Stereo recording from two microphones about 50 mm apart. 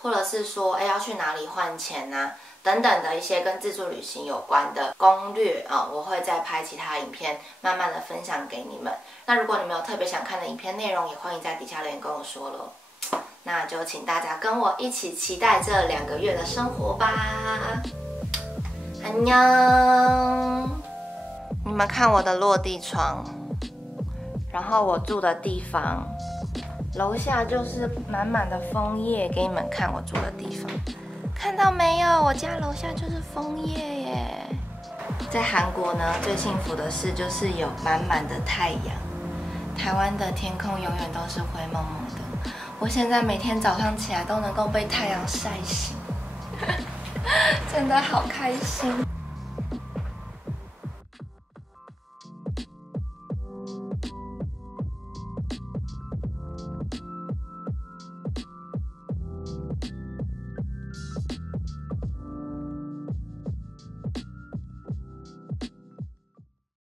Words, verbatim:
或者是说，哎，要去哪里换钱啊，等等的一些跟自助旅行有关的攻略啊，我会再拍其他影片，慢慢的分享给你们。那如果你们有特别想看的影片内容，也欢迎在底下留言跟我说了。那就请大家跟我一起期待这两个月的生活吧。安妞，你们看我的落地窗，然后我住的地方，楼下就是满满的枫叶，给你们看我住的地方。看到没有？我家楼下就是枫叶耶。在韩国呢，最幸福的事就是有满满的太阳。台湾的天空永远都是灰蒙蒙的。我现在每天早上起来都能够被太阳晒醒，真的好开心。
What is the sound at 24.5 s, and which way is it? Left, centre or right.
A woman's voice, left.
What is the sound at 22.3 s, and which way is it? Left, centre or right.
A woman's voice, centre.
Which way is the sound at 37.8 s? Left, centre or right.
Centre.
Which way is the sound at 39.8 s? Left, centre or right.
Centre.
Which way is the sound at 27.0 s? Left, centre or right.
Left.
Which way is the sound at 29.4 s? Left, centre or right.
Centre.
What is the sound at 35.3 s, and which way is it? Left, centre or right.
A woman's voice, centre.